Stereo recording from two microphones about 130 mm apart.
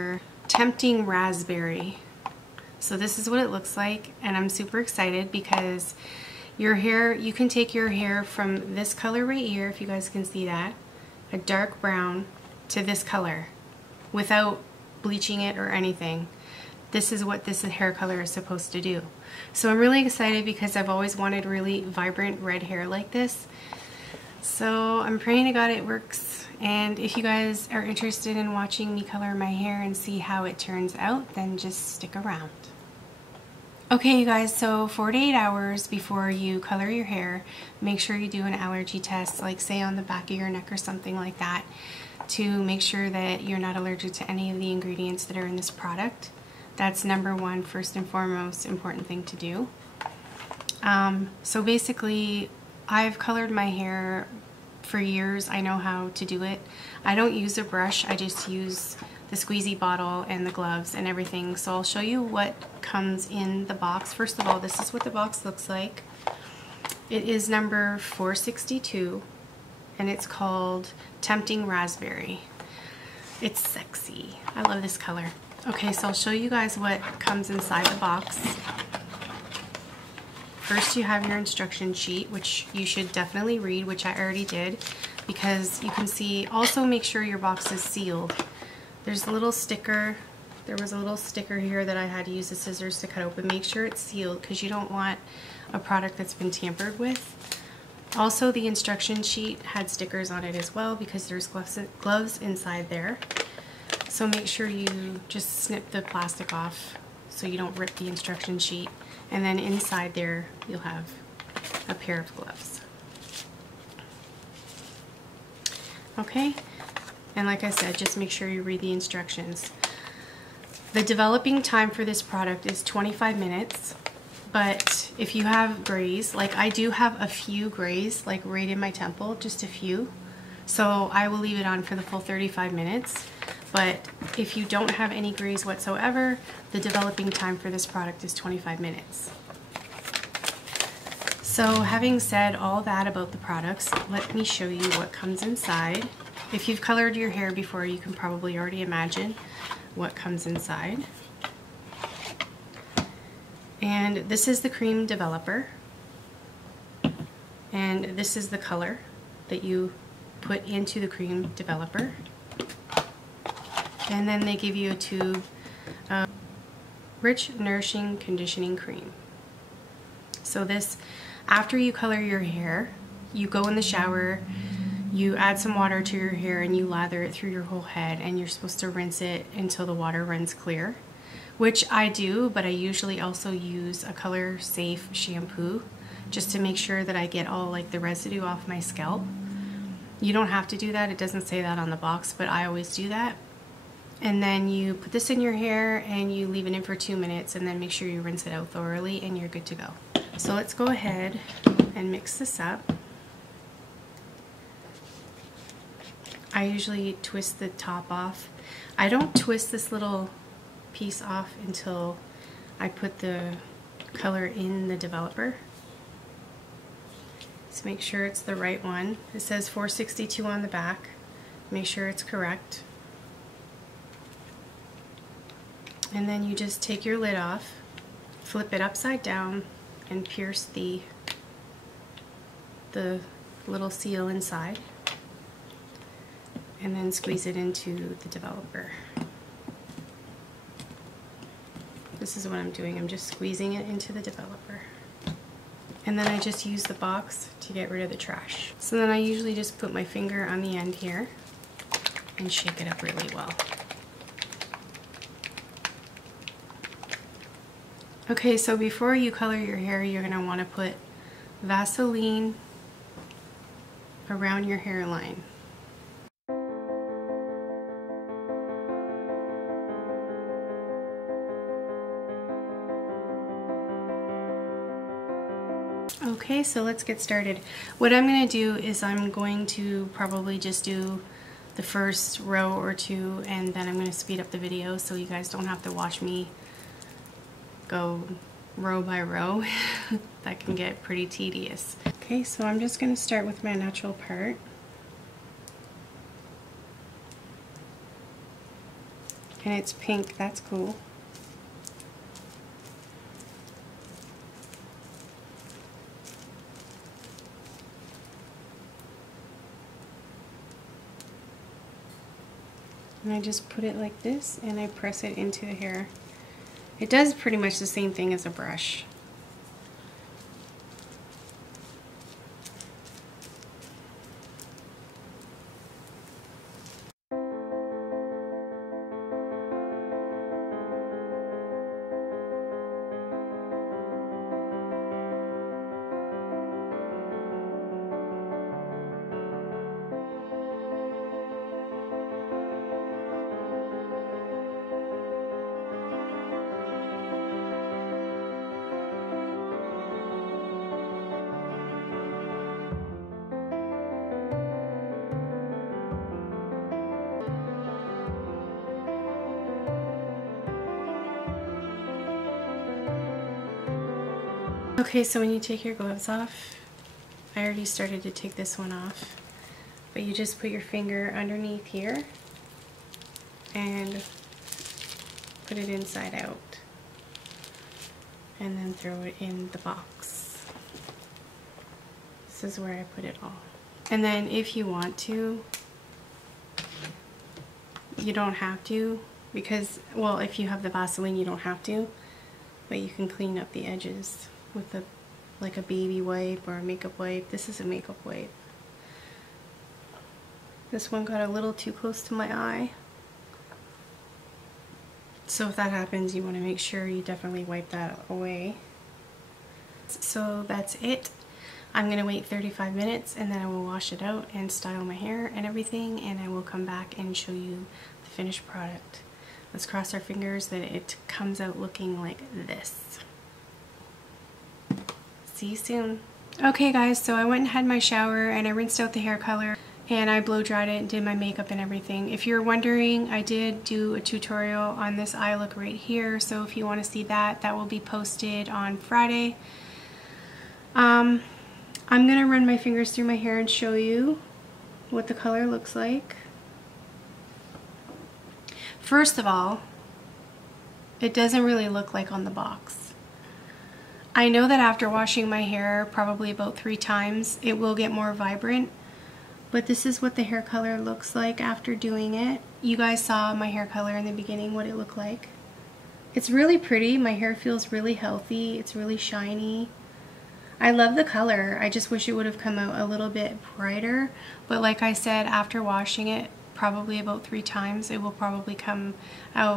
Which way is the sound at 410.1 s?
Centre (ahead or behind).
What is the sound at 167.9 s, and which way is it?
Speech, centre (ahead or behind).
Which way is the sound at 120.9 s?
Centre (ahead or behind).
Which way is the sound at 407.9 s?
Centre (ahead or behind).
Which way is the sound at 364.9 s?
Centre (ahead or behind).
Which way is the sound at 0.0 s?
Centre (ahead or behind).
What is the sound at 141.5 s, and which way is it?
A woman's voice, centre (ahead or behind).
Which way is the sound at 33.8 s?
Centre (ahead or behind).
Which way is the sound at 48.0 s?
Centre (ahead or behind).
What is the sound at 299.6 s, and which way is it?
Speech, centre (ahead or behind).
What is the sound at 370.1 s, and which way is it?
Speech, centre (ahead or behind).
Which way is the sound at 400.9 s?
5° right (ahead or behind).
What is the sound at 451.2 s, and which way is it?
Speech, 5° right (ahead or behind).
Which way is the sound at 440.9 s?
Centre (ahead or behind).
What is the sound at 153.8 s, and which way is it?
Speech, centre (ahead or behind).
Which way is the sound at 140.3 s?
5° right (ahead or behind).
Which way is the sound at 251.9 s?
15° right (ahead or behind).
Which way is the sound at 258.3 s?
Centre (ahead or behind).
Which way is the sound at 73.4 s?
Centre (ahead or behind).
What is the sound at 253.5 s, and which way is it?
Typing, 10° right (ahead or behind).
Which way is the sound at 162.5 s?
5° left (ahead or behind).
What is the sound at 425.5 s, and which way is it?
A woman's voice, centre (ahead or behind).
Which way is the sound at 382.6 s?
Centre (ahead or behind).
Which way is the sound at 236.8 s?
Centre (ahead or behind).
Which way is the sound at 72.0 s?
Centre (ahead or behind).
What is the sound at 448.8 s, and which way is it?
A woman's voice, 5° left (ahead or behind).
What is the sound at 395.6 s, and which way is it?
Speech, centre (ahead or behind).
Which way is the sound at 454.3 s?
Centre (ahead or behind).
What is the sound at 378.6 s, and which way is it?
Speech, centre (ahead or behind).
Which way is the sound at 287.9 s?
Centre (ahead or behind).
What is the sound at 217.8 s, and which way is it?
Speech, centre (ahead or behind).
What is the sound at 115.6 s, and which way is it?
Speech, centre (ahead or behind).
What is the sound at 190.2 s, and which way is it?
Speech, centre (ahead or behind).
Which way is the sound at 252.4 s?
Centre (ahead or behind).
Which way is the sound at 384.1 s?
Centre (ahead or behind).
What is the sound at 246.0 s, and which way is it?
Speech, centre (ahead or behind).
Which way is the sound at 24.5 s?
Centre (ahead or behind).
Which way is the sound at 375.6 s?
Centre (ahead or behind).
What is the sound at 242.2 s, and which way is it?
Speech, centre (ahead or behind).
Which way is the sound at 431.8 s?
Centre (ahead or behind).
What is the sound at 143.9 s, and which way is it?
Speech, centre (ahead or behind).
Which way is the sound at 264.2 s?
Centre (ahead or behind).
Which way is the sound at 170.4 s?
Centre (ahead or behind).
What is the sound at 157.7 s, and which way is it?
Speech, centre (ahead or behind).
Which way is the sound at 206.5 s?
Centre (ahead or behind).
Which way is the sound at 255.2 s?
10° right (ahead or behind).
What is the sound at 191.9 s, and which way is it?
Speech, centre (ahead or behind).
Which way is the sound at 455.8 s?
Centre (ahead or behind).